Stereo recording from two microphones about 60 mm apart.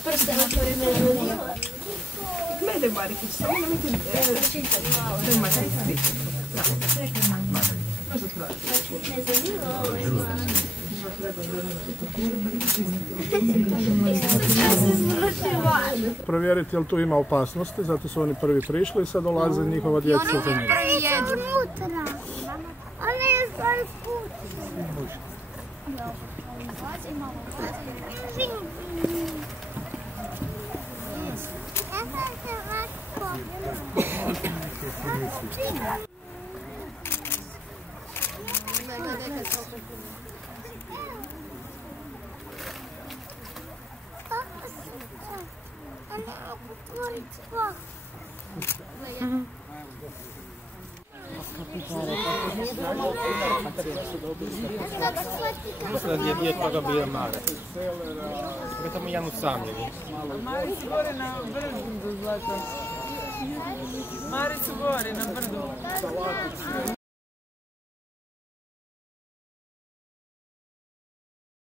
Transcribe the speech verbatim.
Forse non puoi vedere. Vede guarda che ci sono veramente il magari cosa Provjeriti tu ima opasnosti, zato su oni prvi prišli i sad dolaze njihova djeca za njima. Ona je stvari kuća. Mislim da je djed toga bio mare. Kada tamo jedan usamljeni. Mari su gore na brdu, Zlata. Mari su gore na brdu.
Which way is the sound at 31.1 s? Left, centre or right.
Right.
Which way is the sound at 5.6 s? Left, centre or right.
Centre.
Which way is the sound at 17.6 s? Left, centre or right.
Centre.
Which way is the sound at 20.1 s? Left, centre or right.
Right.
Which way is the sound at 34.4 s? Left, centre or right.
Right.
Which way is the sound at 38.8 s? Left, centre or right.
Right.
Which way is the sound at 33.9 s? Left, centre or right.
Right.